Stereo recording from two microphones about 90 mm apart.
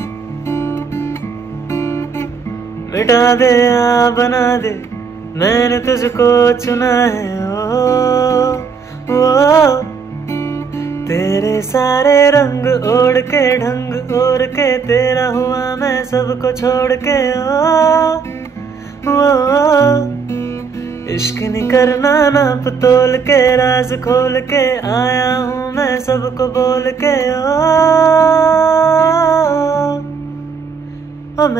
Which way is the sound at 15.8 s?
30° left (ahead or behind).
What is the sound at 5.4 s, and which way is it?
Mantra, 30° left (ahead or behind).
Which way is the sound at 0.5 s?
30° left (ahead or behind).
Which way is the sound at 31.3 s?
35° left (ahead or behind).